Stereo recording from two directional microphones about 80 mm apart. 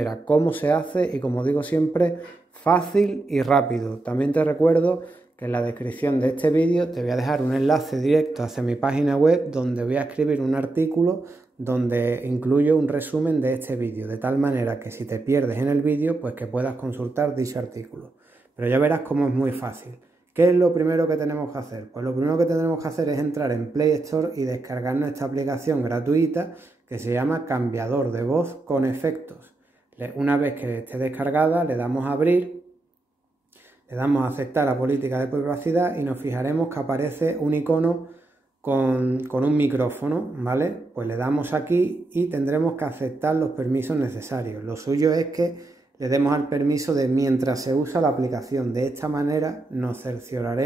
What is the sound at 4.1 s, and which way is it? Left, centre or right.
Speech, centre.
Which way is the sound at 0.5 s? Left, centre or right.
Left.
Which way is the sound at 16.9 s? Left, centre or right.
Right.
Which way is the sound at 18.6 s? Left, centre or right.
Right.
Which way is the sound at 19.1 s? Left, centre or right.
Centre.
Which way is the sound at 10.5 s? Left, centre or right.
Right.